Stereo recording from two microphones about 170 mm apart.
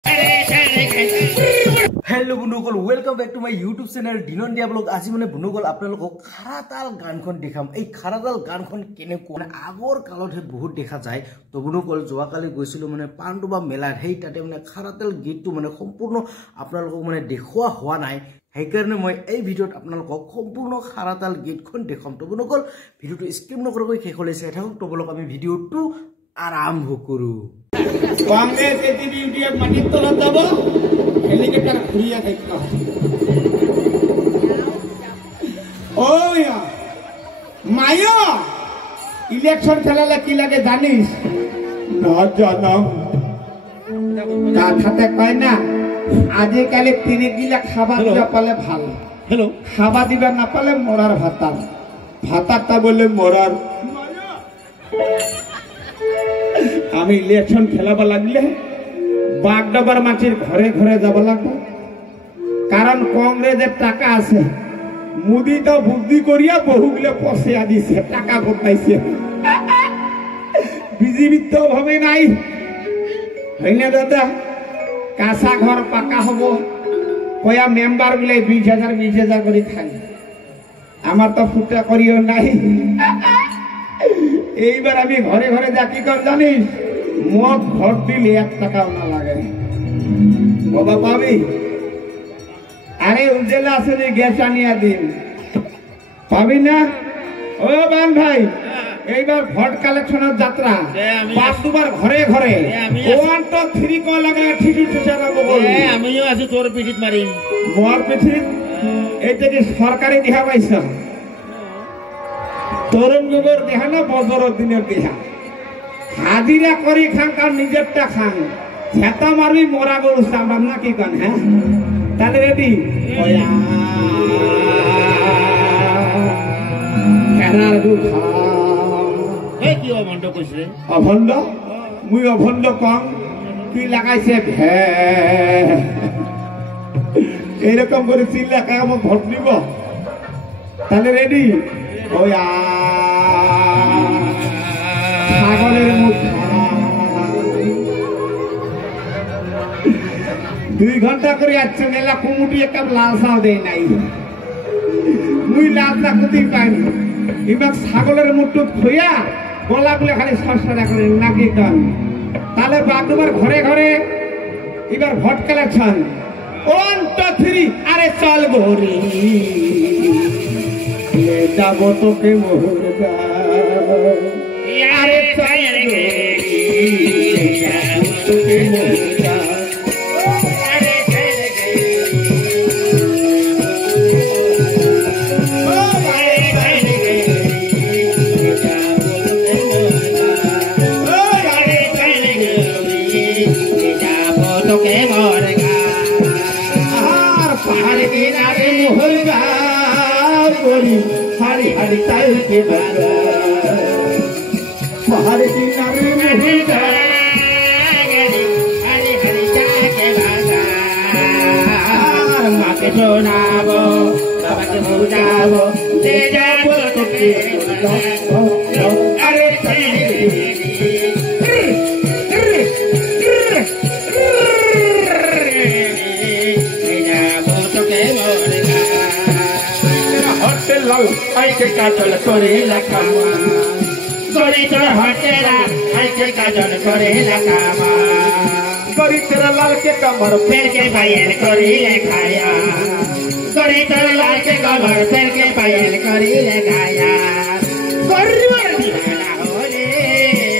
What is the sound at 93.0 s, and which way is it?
Speech, 50° right (ahead or behind).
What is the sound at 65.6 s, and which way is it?
A man's voice, 45° right (ahead or behind).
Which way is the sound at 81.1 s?
50° right (ahead or behind).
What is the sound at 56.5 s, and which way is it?
A man's voice, 50° right (ahead or behind).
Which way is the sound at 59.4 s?
45° right (ahead or behind).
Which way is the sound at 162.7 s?
10° right (ahead or behind).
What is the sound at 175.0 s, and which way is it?
Music, 5° right (ahead or behind).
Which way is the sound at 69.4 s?
50° right (ahead or behind).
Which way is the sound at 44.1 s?
55° right (ahead or behind).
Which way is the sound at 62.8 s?
50° right (ahead or behind).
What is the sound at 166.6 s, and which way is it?
A man's voice, 50° right (ahead or behind).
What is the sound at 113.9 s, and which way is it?
A man's voice, 45° right (ahead or behind).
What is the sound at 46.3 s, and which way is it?
A man's voice, 50° right (ahead or behind).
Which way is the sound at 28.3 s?
50° right (ahead or behind).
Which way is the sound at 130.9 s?
50° right (ahead or behind).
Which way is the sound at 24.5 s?
15° left (ahead or behind).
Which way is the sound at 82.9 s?
50° right (ahead or behind).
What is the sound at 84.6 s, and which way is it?
A man's voice, 50° right (ahead or behind).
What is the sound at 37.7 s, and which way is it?
A woman's voice, 50° right (ahead or behind).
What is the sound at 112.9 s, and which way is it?
Speech, 50° right (ahead or behind).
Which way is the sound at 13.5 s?
15° left (ahead or behind).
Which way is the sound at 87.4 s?
50° right (ahead or behind).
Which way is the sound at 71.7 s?
50° right (ahead or behind).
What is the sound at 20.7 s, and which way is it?
A man's voice, 15° left (ahead or behind).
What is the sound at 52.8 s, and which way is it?
A man's voice, 45° right (ahead or behind).